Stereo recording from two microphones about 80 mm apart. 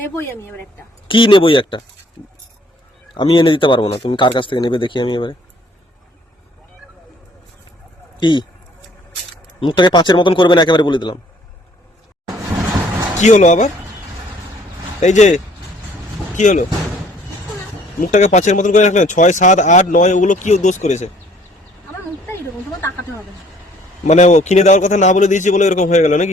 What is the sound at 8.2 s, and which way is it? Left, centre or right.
Speech, left.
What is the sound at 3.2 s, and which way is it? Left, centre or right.
Speech, left.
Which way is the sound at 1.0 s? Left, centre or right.
Left.